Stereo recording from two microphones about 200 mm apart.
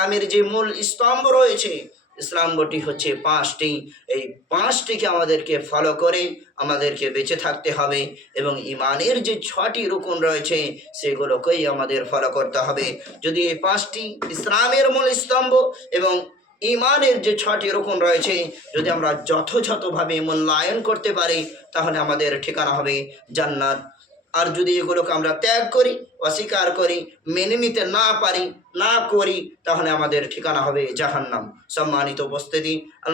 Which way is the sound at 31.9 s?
5° right (ahead or behind).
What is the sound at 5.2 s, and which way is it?
Speech, 5° right (ahead or behind).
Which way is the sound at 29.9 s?
5° right (ahead or behind).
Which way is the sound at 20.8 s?
5° right (ahead or behind).